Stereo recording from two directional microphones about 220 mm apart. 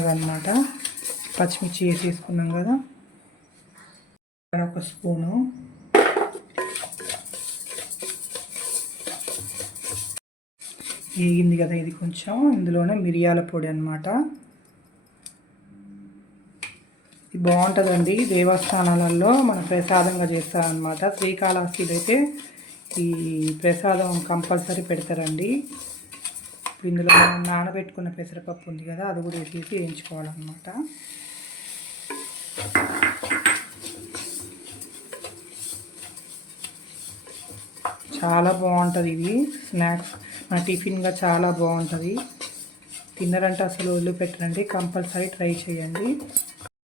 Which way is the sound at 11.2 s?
30° left (ahead or behind).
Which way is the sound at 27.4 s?
25° left (ahead or behind).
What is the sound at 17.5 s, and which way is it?
Speech, 20° left (ahead or behind).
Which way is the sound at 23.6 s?
25° left (ahead or behind).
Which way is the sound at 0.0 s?
30° left (ahead or behind).